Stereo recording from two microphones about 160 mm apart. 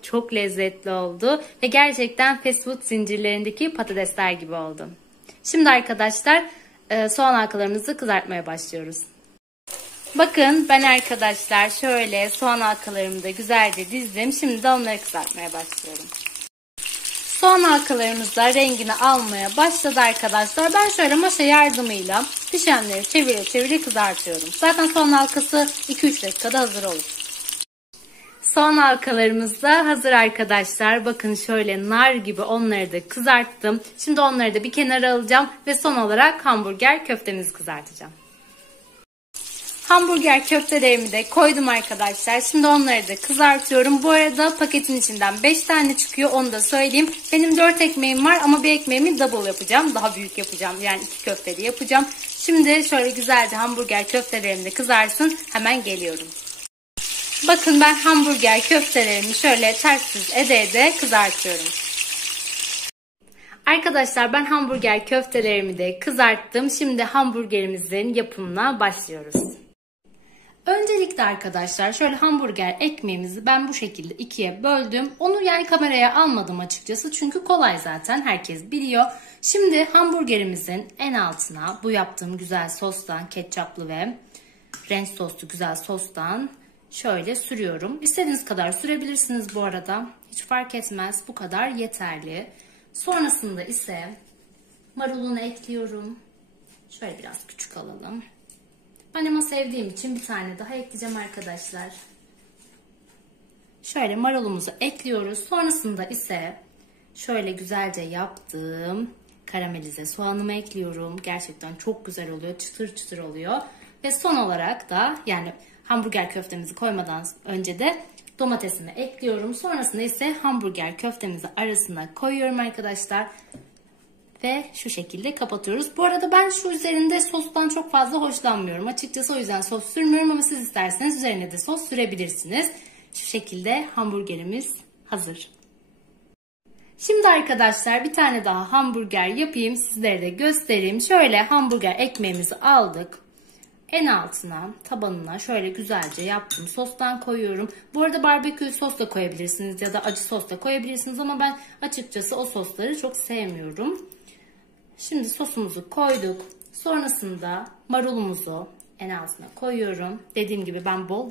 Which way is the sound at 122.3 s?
55° right (ahead or behind).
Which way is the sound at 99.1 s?
70° right (ahead or behind).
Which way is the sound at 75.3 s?
70° right (ahead or behind).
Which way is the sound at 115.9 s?
55° right (ahead or behind).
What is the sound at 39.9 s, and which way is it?
Sizzle, 5° left (ahead or behind).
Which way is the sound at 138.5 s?
45° right (ahead or behind).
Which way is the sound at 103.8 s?
55° right (ahead or behind).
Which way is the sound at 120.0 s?
50° right (ahead or behind).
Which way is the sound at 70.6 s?
65° right (ahead or behind).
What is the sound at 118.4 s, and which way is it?
A woman's voice, 65° right (ahead or behind).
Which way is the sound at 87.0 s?
65° right (ahead or behind).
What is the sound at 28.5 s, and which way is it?
A woman's voice, 5° left (ahead or behind).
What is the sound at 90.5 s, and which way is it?
A woman's voice, 60° right (ahead or behind).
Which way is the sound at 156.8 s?
65° right (ahead or behind).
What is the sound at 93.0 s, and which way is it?
A woman's voice, 70° right (ahead or behind).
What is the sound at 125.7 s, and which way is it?
A woman's voice, 50° right (ahead or behind).